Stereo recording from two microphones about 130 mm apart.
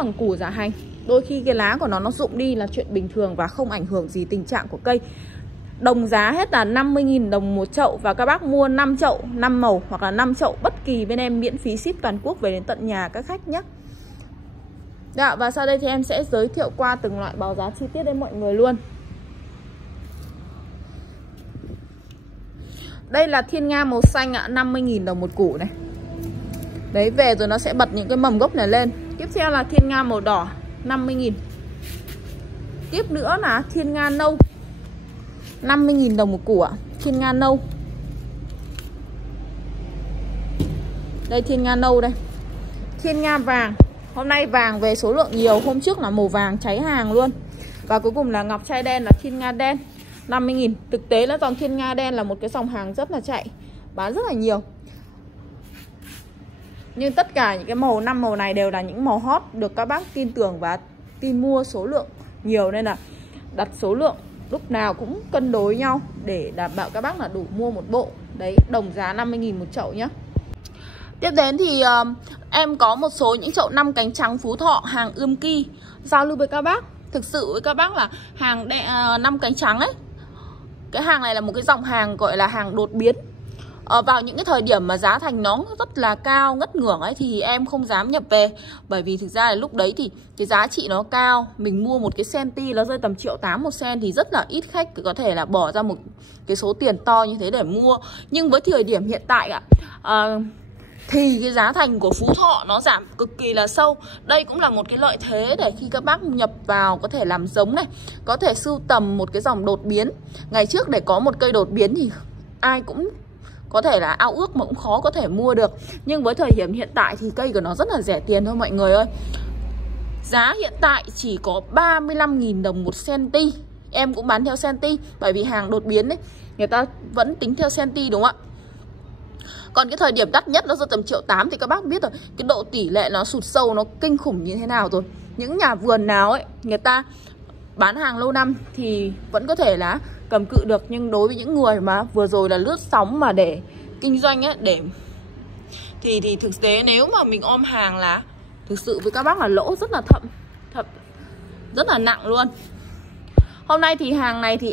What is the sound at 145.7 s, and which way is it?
Speech, 65° right (ahead or behind).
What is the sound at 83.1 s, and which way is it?
A woman's voice, 5° right (ahead or behind).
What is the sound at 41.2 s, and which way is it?
A woman's voice, 40° right (ahead or behind).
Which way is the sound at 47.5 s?
25° right (ahead or behind).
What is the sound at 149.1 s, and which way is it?
Speech, 25° right (ahead or behind).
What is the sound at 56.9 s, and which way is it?
A woman's voice, 5° right (ahead or behind).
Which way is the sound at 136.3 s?
5° right (ahead or behind).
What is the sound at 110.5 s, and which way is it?
A woman's voice, 30° right (ahead or behind).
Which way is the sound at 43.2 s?
5° right (ahead or behind).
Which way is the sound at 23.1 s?
15° right (ahead or behind).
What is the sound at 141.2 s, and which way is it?
A woman's voice, 30° right (ahead or behind).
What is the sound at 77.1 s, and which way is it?
A woman's voice, 35° right (ahead or behind).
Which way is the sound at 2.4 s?
5° left (ahead or behind).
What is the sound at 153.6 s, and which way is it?
Speech, 10° right (ahead or behind).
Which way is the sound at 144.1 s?
50° right (ahead or behind).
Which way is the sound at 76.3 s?
5° left (ahead or behind).